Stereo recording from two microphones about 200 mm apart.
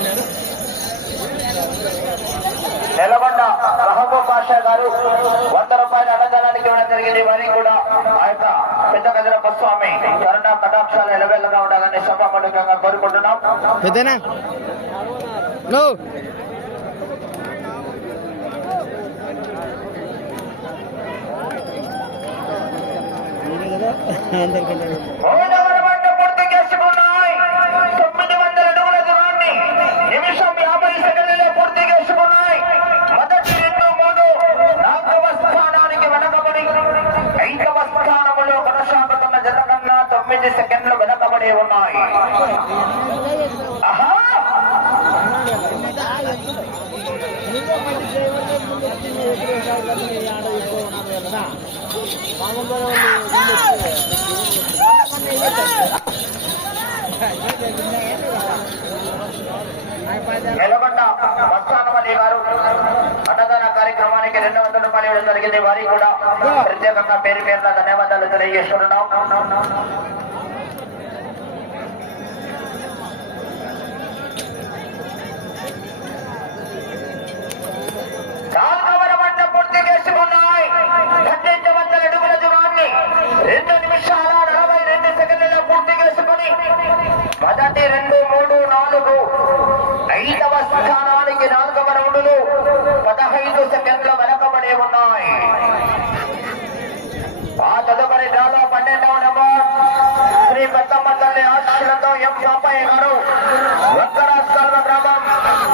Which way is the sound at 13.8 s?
35° left (ahead or behind).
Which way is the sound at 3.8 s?
20° right (ahead or behind).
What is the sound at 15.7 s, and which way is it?
Speech, 30° left (ahead or behind).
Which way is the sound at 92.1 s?
45° left (ahead or behind).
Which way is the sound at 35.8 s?
45° right (ahead or behind).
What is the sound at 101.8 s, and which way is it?
Speech, 65° left (ahead or behind).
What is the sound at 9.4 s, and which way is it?
A man's voice, 45° right (ahead or behind).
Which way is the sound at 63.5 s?
55° left (ahead or behind).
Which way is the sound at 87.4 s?
50° left (ahead or behind).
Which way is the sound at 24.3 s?
35° left (ahead or behind).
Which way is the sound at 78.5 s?
50° left (ahead or behind).